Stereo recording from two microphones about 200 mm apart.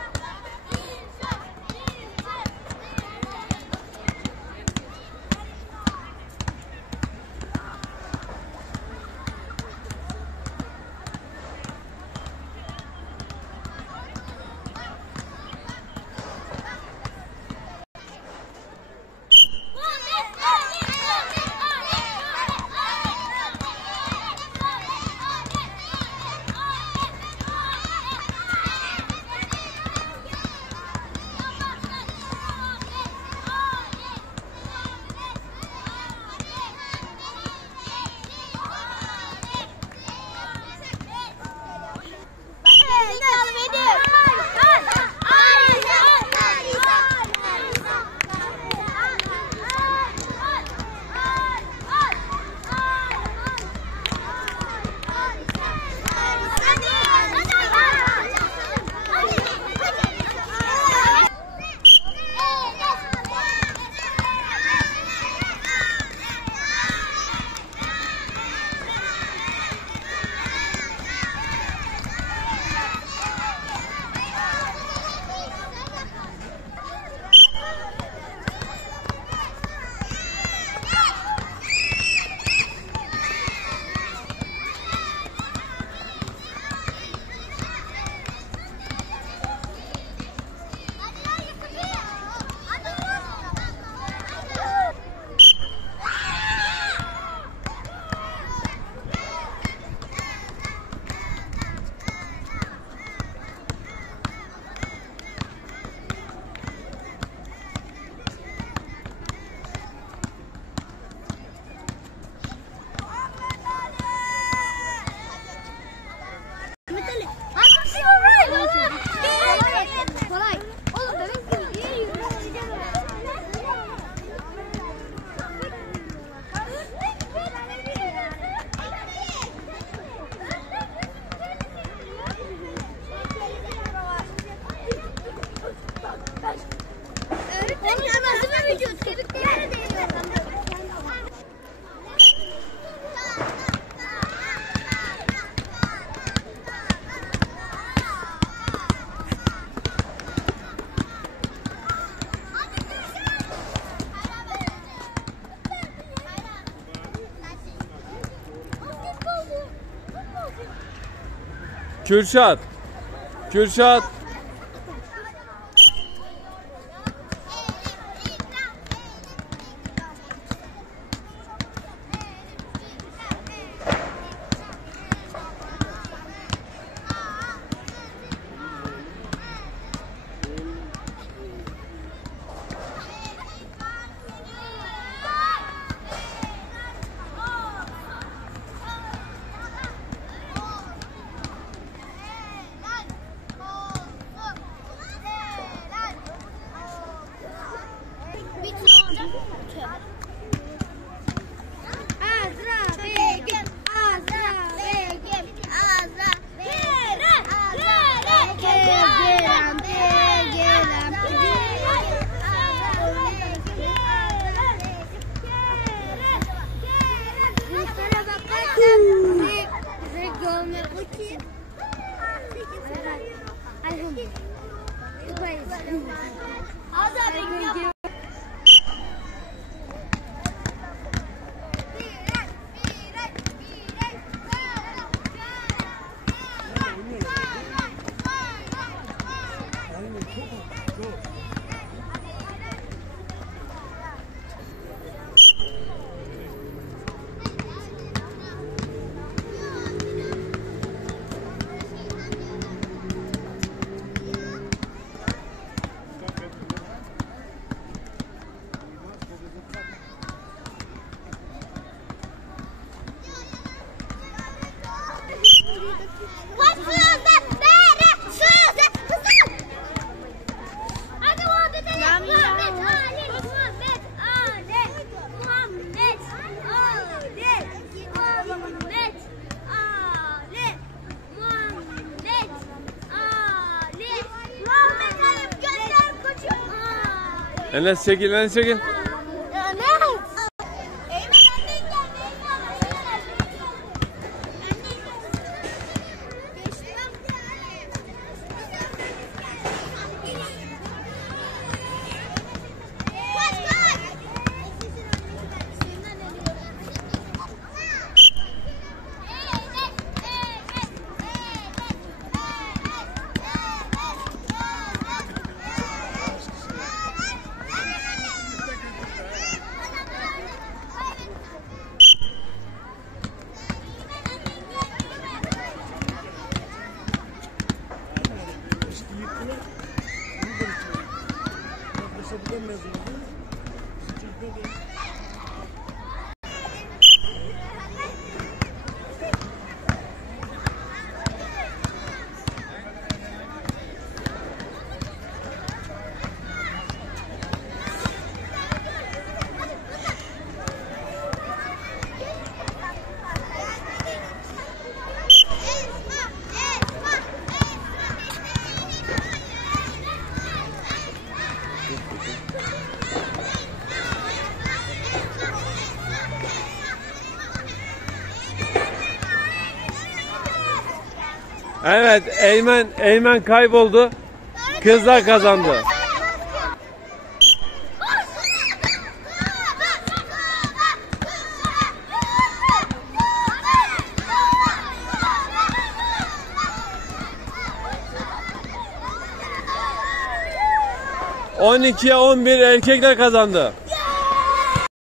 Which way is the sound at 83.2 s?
55° left (ahead or behind).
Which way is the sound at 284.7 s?
65° left (ahead or behind).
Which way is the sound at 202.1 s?
45° right (ahead or behind).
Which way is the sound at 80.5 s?
35° left (ahead or behind).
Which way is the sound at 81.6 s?
45° left (ahead or behind).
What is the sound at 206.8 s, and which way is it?
Run, 30° left (ahead or behind).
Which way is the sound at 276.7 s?
45° left (ahead or behind).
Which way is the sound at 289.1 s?
5° right (ahead or behind).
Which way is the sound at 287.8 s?
15° right (ahead or behind).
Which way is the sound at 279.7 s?
50° left (ahead or behind).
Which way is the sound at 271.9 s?
35° left (ahead or behind).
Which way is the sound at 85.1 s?
70° left (ahead or behind).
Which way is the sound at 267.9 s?
35° right (ahead or behind).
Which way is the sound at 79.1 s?
10° left (ahead or behind).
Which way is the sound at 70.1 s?
65° left (ahead or behind).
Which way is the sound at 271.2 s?
35° left (ahead or behind).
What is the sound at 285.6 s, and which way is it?
Music, 55° left (ahead or behind).